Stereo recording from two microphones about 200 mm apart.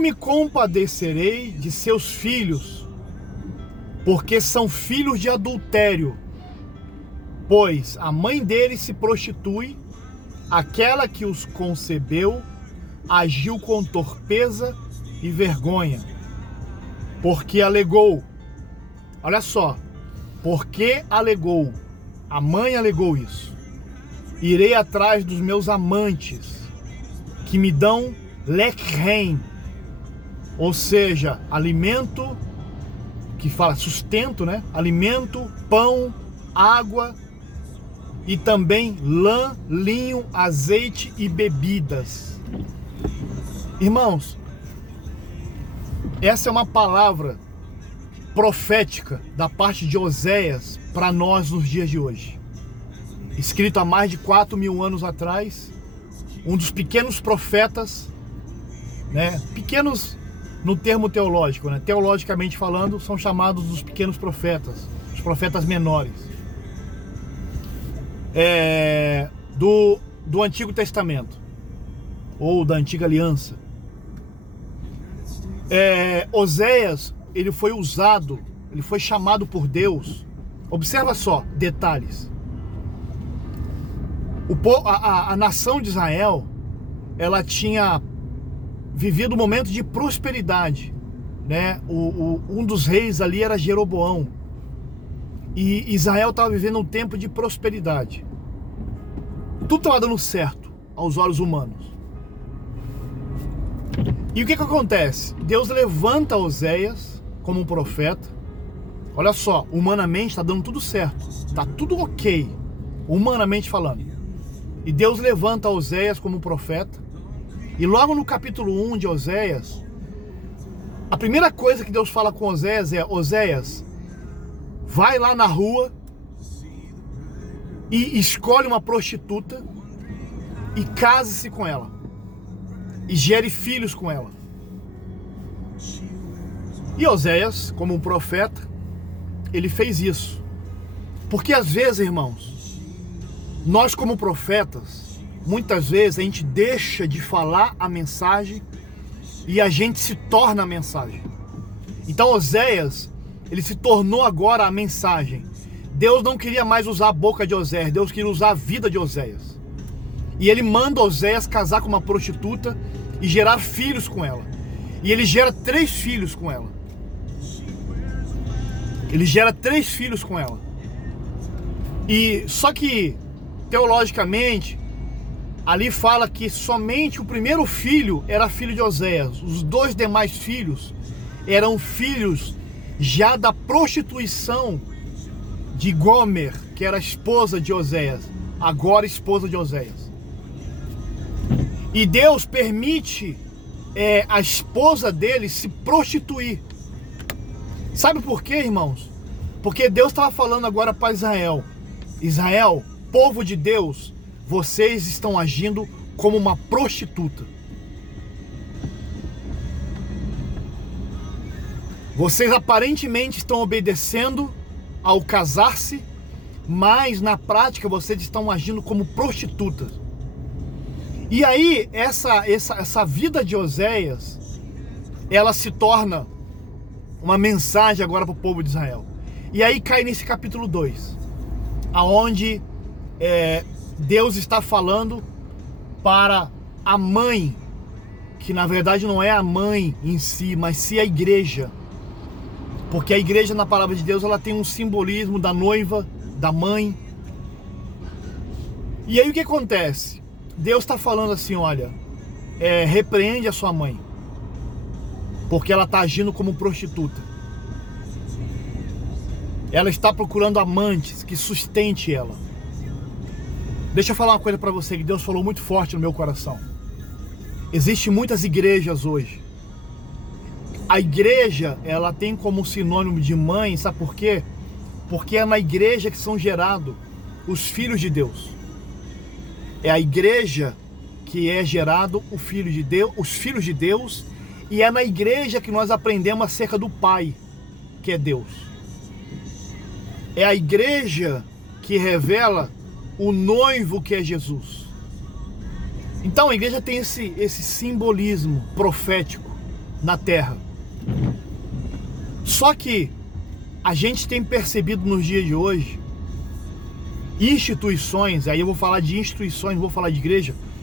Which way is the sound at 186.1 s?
45° right (ahead or behind).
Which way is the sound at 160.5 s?
45° right (ahead or behind).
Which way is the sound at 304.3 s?
45° right (ahead or behind).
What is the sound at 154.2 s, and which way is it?
Speech, 50° right (ahead or behind).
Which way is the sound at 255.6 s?
45° right (ahead or behind).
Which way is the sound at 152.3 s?
45° right (ahead or behind).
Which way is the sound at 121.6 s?
45° right (ahead or behind).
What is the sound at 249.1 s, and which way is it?
A man's voice, 40° right (ahead or behind).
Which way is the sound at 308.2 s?
45° right (ahead or behind).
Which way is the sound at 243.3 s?
45° right (ahead or behind).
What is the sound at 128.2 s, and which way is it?
Speech, 45° right (ahead or behind).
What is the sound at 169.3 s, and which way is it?
Speech, 50° right (ahead or behind).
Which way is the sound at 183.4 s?
50° right (ahead or behind).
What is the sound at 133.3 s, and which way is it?
Speech, 50° right (ahead or behind).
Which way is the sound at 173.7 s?
50° right (ahead or behind).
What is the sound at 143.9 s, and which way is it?
Speech, 50° right (ahead or behind).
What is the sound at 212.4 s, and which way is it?
Speech, 45° right (ahead or behind).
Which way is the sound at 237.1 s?
40° right (ahead or behind).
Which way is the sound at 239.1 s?
45° right (ahead or behind).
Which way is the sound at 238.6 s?
45° right (ahead or behind).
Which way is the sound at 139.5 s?
45° right (ahead or behind).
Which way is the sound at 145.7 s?
50° right (ahead or behind).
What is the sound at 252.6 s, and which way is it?
A man's voice, 40° right (ahead or behind).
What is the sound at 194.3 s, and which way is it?
Speech, 45° right (ahead or behind).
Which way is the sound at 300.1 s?
45° right (ahead or behind).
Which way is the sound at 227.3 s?
45° right (ahead or behind).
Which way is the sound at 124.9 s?
45° right (ahead or behind).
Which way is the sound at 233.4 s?
45° right (ahead or behind).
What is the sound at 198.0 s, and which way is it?
Speech, 45° right (ahead or behind).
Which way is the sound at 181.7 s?
Centre (ahead or behind).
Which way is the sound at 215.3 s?
45° right (ahead or behind).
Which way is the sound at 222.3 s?
45° right (ahead or behind).